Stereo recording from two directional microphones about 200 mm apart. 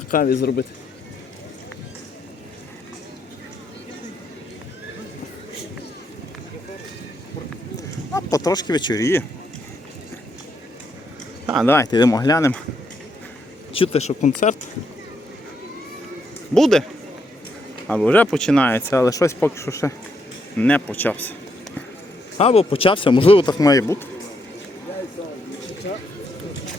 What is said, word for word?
каві зробити. А потрошки вечоріє. А, давайте йдемо глянемо. Чути, що концерт буде, або вже починається, але щось поки що ще не почався. Або почався, можливо так має бути.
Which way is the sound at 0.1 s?
45° left (ahead or behind).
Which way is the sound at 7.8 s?
15° left (ahead or behind).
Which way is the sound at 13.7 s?
30° left (ahead or behind).